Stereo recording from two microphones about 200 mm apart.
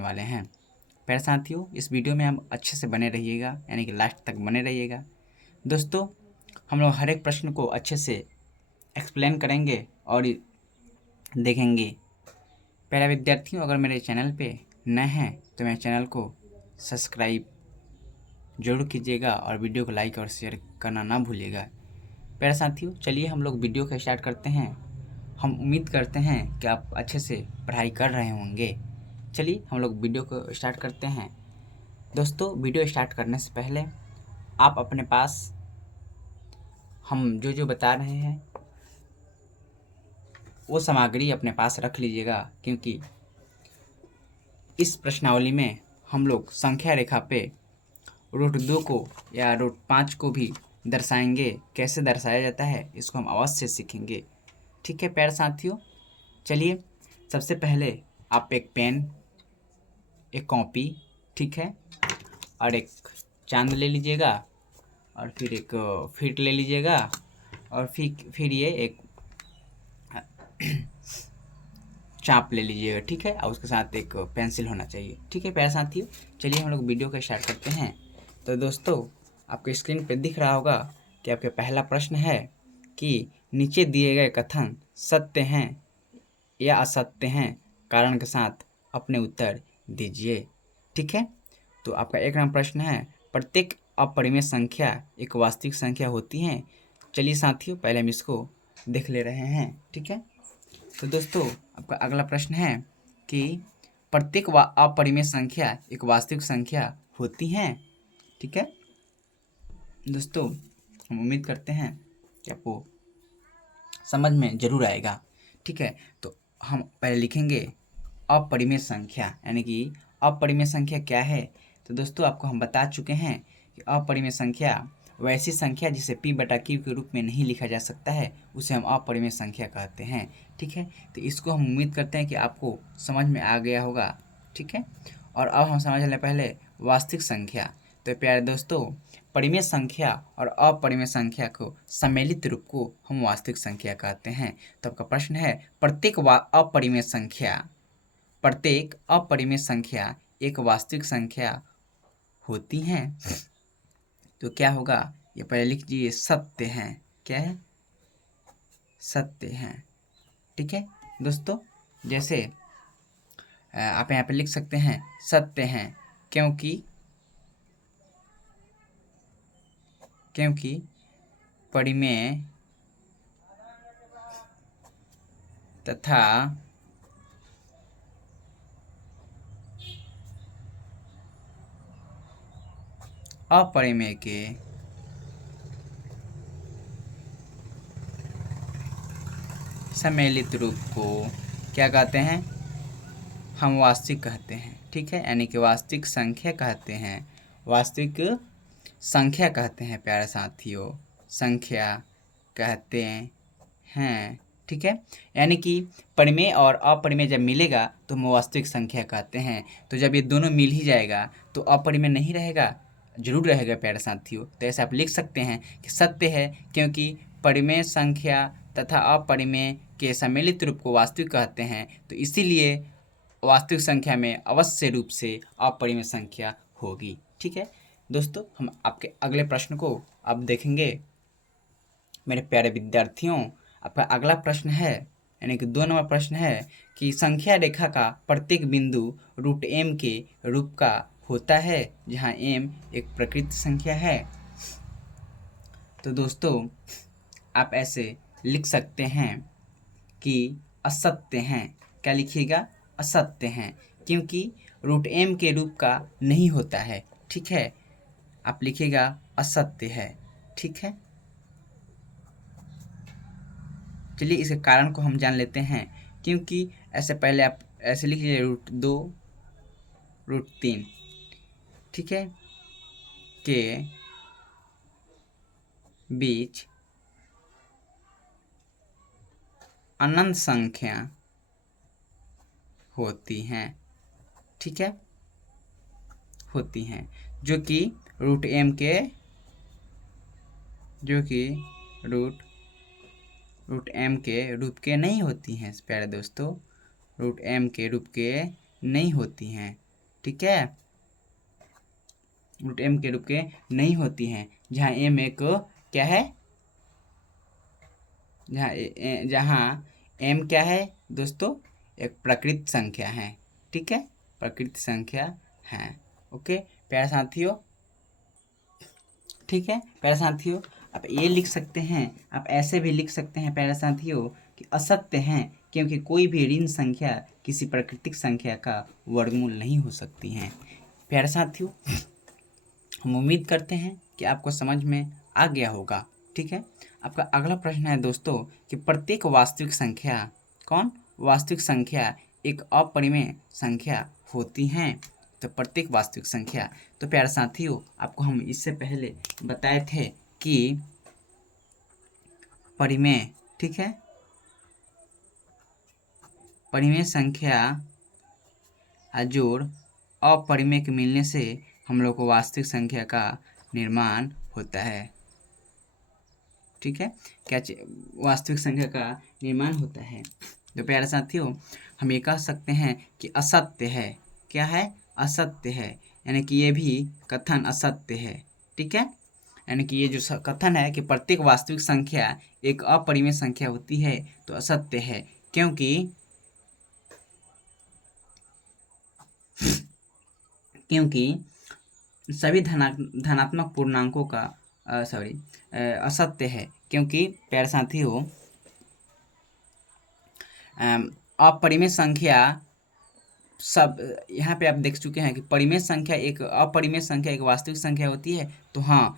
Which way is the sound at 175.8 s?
45° left (ahead or behind).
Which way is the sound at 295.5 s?
50° left (ahead or behind).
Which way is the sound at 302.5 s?
55° left (ahead or behind).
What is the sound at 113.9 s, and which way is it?
Speech, 25° left (ahead or behind).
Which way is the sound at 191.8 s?
45° left (ahead or behind).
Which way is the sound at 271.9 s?
45° left (ahead or behind).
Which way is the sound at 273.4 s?
50° left (ahead or behind).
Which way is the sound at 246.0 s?
45° left (ahead or behind).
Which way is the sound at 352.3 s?
50° left (ahead or behind).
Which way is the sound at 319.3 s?
35° left (ahead or behind).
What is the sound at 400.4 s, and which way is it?
Speech, 40° left (ahead or behind).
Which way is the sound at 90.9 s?
35° left (ahead or behind).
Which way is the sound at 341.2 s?
45° left (ahead or behind).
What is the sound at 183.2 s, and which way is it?
Speech, 50° left (ahead or behind).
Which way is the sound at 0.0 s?
40° left (ahead or behind).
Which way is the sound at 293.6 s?
55° left (ahead or behind).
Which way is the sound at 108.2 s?
40° left (ahead or behind).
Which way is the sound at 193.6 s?
45° left (ahead or behind).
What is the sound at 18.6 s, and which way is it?
Speech, 40° left (ahead or behind).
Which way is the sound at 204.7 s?
45° left (ahead or behind).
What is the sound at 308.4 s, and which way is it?
Speech, 40° left (ahead or behind).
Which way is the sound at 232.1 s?
30° left (ahead or behind).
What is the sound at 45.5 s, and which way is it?
Speech, 35° left (ahead or behind).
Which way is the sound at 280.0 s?
50° left (ahead or behind).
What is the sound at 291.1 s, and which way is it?
Speech, 50° left (ahead or behind).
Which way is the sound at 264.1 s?
50° left (ahead or behind).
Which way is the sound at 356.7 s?
50° left (ahead or behind).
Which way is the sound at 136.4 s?
40° left (ahead or behind).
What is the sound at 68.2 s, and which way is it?
Speech, 35° left (ahead or behind).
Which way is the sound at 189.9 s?
50° left (ahead or behind).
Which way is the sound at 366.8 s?
50° left (ahead or behind).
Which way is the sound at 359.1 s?
50° left (ahead or behind).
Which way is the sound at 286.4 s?
55° left (ahead or behind).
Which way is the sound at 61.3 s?
40° left (ahead or behind).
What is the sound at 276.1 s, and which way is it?
Speech, 55° left (ahead or behind).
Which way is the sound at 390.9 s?
55° left (ahead or behind).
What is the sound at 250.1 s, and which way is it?
Speech, 45° left (ahead or behind).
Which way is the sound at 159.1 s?
50° left (ahead or behind).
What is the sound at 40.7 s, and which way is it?
Speech, 35° left (ahead or behind).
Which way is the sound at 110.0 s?
40° left (ahead or behind).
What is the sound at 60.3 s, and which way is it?
Speech, 35° left (ahead or behind).